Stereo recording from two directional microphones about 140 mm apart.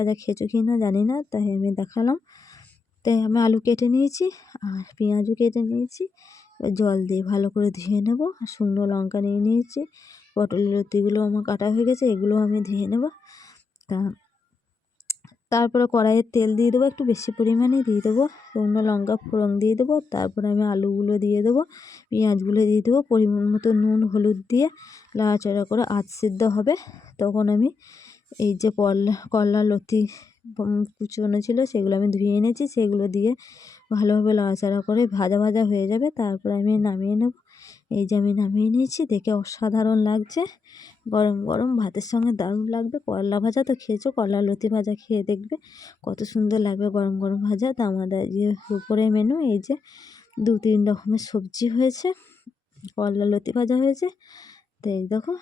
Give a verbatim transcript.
খেয়েছো কি না জানি না, তাই আমি দেখালাম। তাই আমি আলু কেটে নিয়েছি আর পেঁয়াজও কেটে নিয়েছি। জল দিয়ে ভালো করে ধুয়ে নেব। আর শুকনো লঙ্কা নিয়ে নিয়েছি। পটল লতিগুলো আমার কাটা হয়ে গেছে, এগুলো আমি ধুয়ে নেব। তা তারপরে কড়াইয়ে তেল দিয়ে দেবো, একটু বেশি পরিমাণে দিয়ে দেবো। শুকনো লঙ্কা ফোড়ন দিয়ে দেবো। তারপরে আমি আলুগুলো দিয়ে দেবো, পেঁয়াজগুলো দিয়ে দেবো। পরিমাণ মতো নুন হলুদ দিয়ে লাড়াচাড়া করে আধ সিদ্ধ হবে। তখন আমি এই যে করলা করলা লতি কুচনো ছিল সেগুলো আমি ধুয়ে এনেছি, সেগুলো দিয়ে ভালোভাবে লাড়াচাড়া করে ভাজা ভাজা হয়ে যাবে। তারপরে আমি নামিয়ে নেব। এই যে আমি নামিয়ে নিয়েছি, দেখে অসাধারণ লাগছে। গরম গরম ভাতের সঙ্গে দারুণ লাগবে। করলা ভাজা তো খেয়েছো, করলা লতি ভাজা খেয়ে দেখবে কত সুন্দর লাগবে গরম গরম ভাজা। তা আমাদের যে দুপুরে মেনু এই যে দু তিন রকমের সবজি হয়েছে, করলা লতি ভাজা হয়েছে। তো এই দেখো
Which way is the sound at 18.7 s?
25° left (ahead or behind).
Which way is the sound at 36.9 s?
25° left (ahead or behind).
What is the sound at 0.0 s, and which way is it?
Speech, 25° left (ahead or behind).